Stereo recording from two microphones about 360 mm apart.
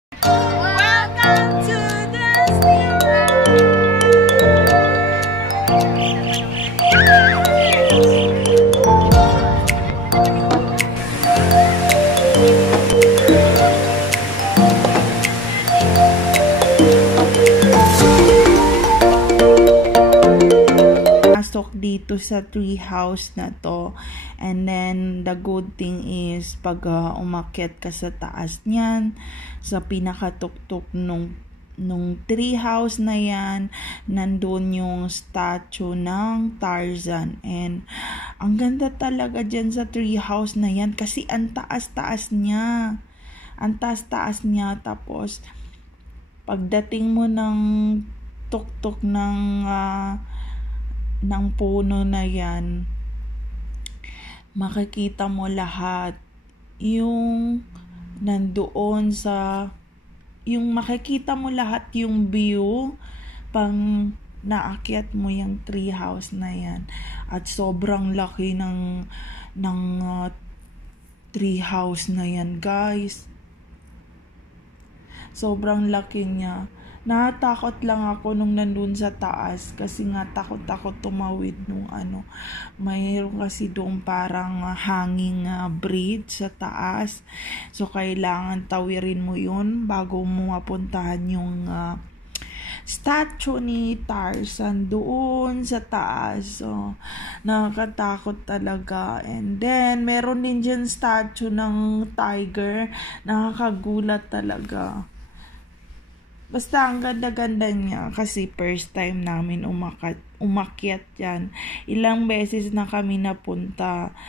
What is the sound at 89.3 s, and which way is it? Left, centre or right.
Speech, left.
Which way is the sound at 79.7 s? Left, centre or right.
Left.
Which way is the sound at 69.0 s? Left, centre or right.
Centre.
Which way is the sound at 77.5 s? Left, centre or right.
Left.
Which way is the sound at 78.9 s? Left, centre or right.
Left.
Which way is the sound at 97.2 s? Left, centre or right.
Left.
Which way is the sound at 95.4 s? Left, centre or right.
Centre.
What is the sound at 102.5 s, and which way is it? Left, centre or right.
Speech, centre.